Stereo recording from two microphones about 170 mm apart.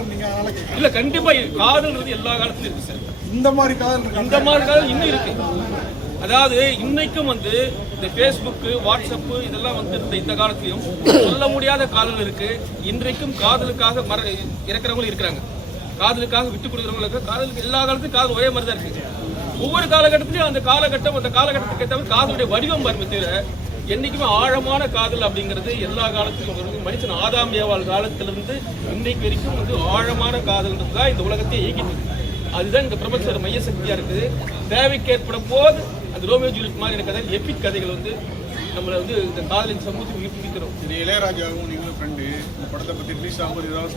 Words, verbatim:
இல்ல கண்டிப்பா காதல்ன்றது எல்லா காலத்திலும் இருக்கு சார். இந்த மாதிரி காதல் இந்த மாதிரி காதல் இன்னும் இருக்கு. அதாவது இன்னைக்கும் வந்து இந்த ஃபேஸ்புக் வாட்ஸ்அப்பு இதெல்லாம் வந்து இந்த இந்த காலத்திலையும் சொல்ல முடியாத காதல் இருக்கு. இன்றைக்கும் காதலுக்காக மர இறக்குறவங்களும் இருக்கிறாங்க, காதலுக்காக விட்டு கொடுக்குறவங்களுக்கு. காதலுக்கு எல்லா காலத்துலையும் காதல் ஒரே மாதிரி தான் இருக்கு. ஒவ்வொரு காலகட்டத்திலையும் அந்த காலகட்டம் அந்த காலகட்டத்துக்கு ஏற்ற காதலுடைய வடிவம் வருமே தவிர என்னைக்குமே ஆழமான காதல் அப்படிங்கிறது எல்லா காலத்திலும் வருது. மனுஷன் ஆதாம் ஏவாள் காலத்திலிருந்து இன்னைக்கு வரைக்கும் வந்து ஆழமான காதல்ன்றது தான் இந்த உலகத்தையே இயக்கிட்டு இருக்கு. அதுதான் இந்த பிரபஞ்சோட மைய சக்தியா இருக்குது. தேவைக்கு ஏற்படும் போது அந்த ரோமியோ ஜூலியட் மாதிரி கதை எபிக் கதைகள் வந்து நம்மளை வந்து இந்த காதலின் சமூகத்துக்கு ஈர்ப்பிக்கிறோம். இது இளையராஜாவும் நீங்களும் ஃப்ரெண்டு இந்த படத்தை பற்றி ரிலீஸ் ஆகும்போது ஏதாவது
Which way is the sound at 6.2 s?
Centre (ahead or behind).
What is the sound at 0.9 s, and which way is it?
A man's voice, 5° left (ahead or behind).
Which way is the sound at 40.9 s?
45° left (ahead or behind).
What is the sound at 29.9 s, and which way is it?
Speech, 5° left (ahead or behind).